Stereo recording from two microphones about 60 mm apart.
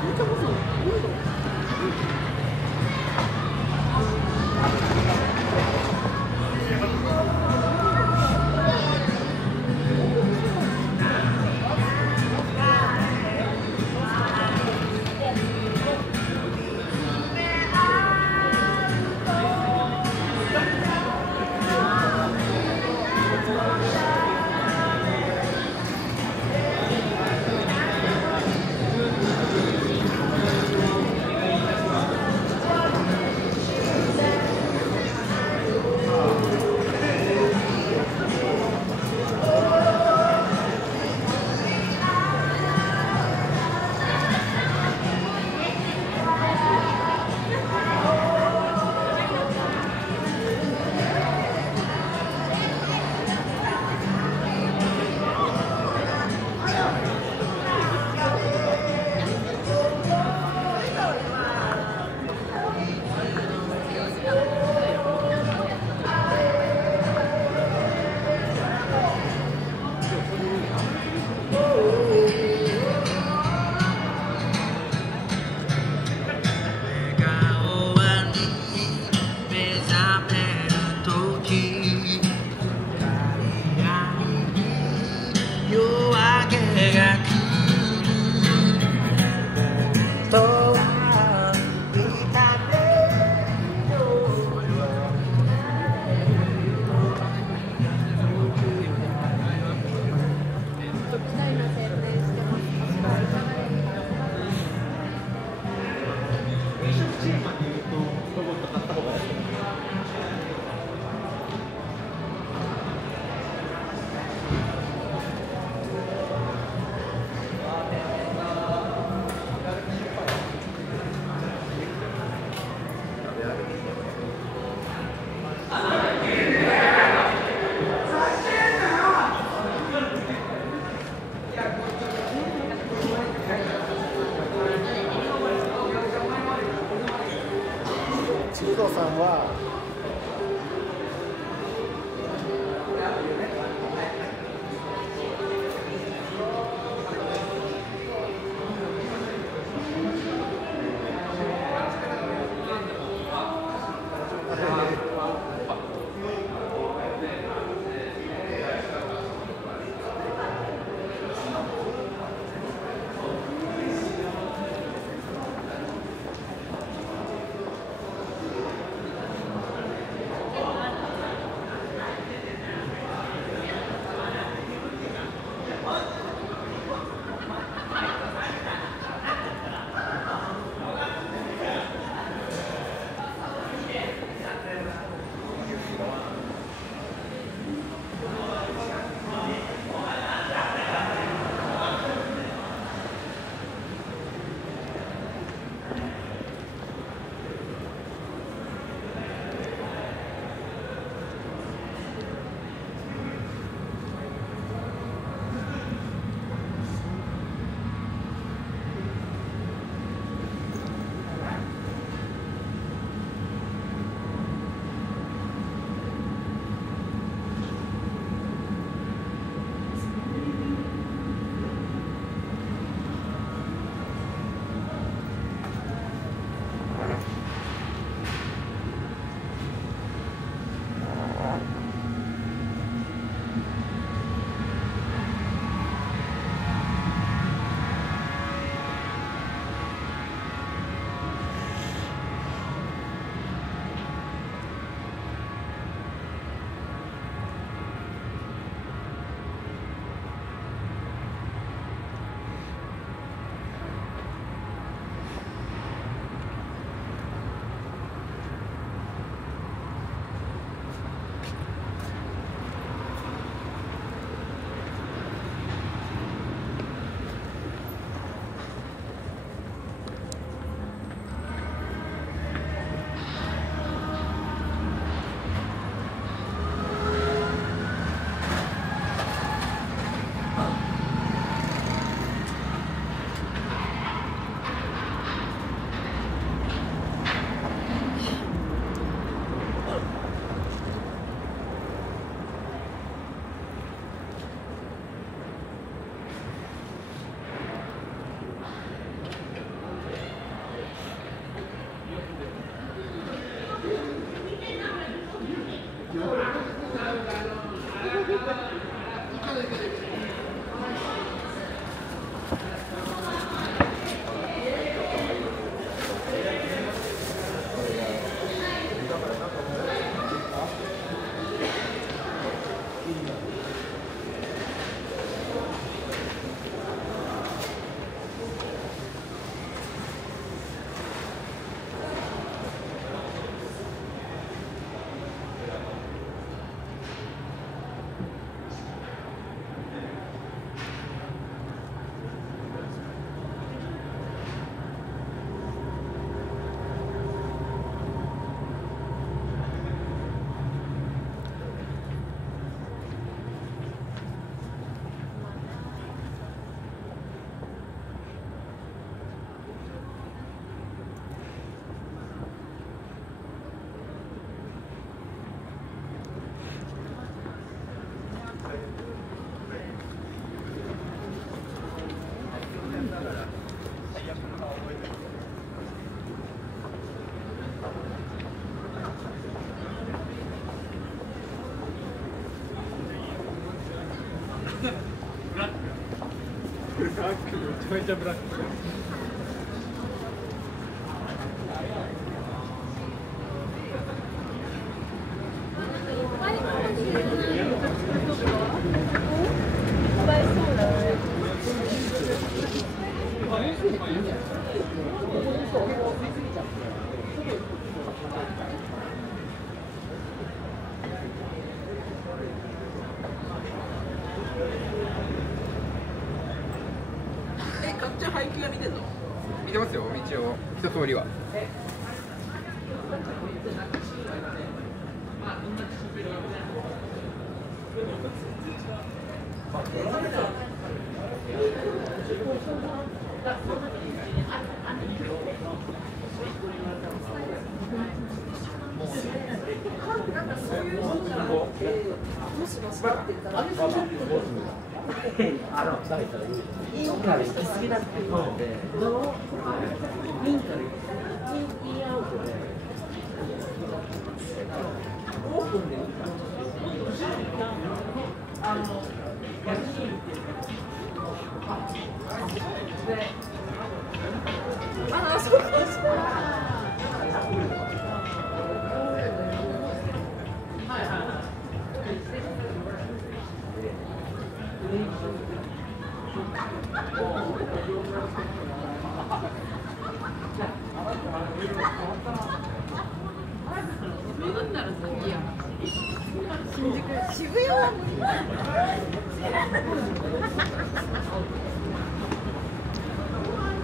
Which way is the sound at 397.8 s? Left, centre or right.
Left.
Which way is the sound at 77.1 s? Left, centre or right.
Centre.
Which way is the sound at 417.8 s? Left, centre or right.
Left.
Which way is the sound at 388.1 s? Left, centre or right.
Centre.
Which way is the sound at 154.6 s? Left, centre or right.
Right.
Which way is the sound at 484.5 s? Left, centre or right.
Right.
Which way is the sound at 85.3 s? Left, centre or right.
Centre.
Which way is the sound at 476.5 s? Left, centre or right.
Centre.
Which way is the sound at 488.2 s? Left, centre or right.
Right.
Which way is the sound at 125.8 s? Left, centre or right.
Centre.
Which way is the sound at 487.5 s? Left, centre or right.
Right.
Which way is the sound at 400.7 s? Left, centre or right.
Centre.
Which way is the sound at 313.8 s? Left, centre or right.
Left.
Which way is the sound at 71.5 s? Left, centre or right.
Right.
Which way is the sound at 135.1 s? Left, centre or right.
Left.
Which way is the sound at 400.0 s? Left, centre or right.
Left.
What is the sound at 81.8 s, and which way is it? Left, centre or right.
Music, centre.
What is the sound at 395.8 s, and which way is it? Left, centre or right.
Chatter, left.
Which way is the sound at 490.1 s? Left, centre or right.
Right.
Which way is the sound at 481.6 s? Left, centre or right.
Right.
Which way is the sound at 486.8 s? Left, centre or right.
Right.